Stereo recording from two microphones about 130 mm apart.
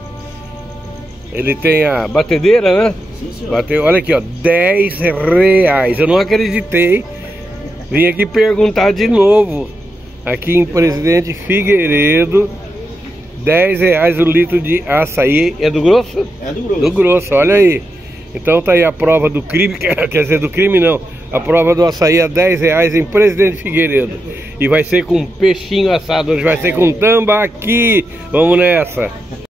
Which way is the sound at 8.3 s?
Centre (ahead or behind).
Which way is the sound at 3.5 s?
10° right (ahead or behind).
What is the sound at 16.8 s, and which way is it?
A man's voice, 10° right (ahead or behind).